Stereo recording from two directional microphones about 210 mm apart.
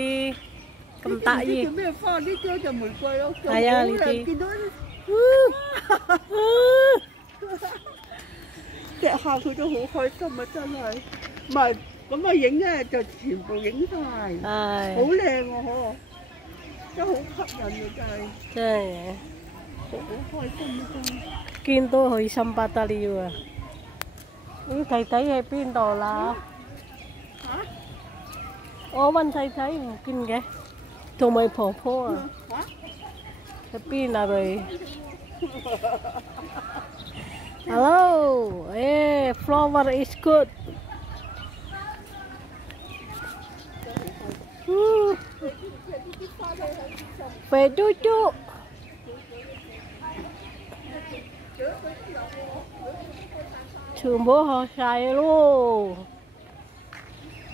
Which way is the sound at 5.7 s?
60° right (ahead or behind).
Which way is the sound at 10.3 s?
10° left (ahead or behind).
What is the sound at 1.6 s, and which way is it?
Speech, 55° right (ahead or behind).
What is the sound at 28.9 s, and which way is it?
Speech, 20° left (ahead or behind).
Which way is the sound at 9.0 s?
30° right (ahead or behind).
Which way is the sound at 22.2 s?
5° left (ahead or behind).